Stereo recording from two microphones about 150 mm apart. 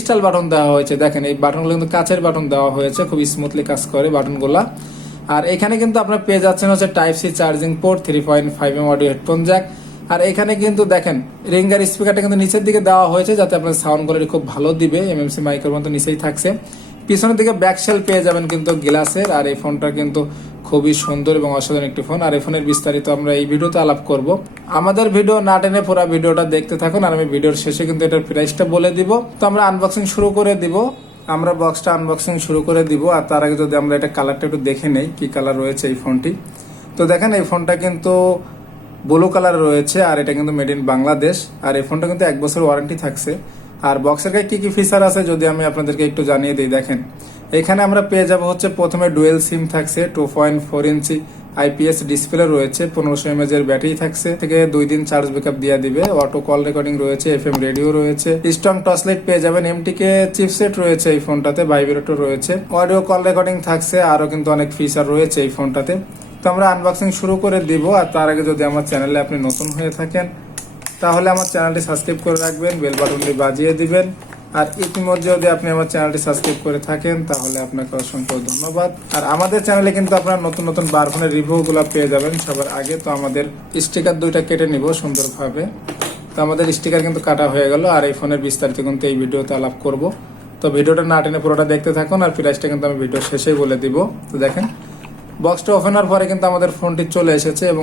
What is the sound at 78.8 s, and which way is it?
Speech, 30° left (ahead or behind).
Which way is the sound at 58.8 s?
25° left (ahead or behind).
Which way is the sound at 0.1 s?
25° left (ahead or behind).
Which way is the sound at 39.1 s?
25° left (ahead or behind).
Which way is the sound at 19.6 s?
25° left (ahead or behind).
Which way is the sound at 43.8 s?
25° left (ahead or behind).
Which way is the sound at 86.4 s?
25° left (ahead or behind).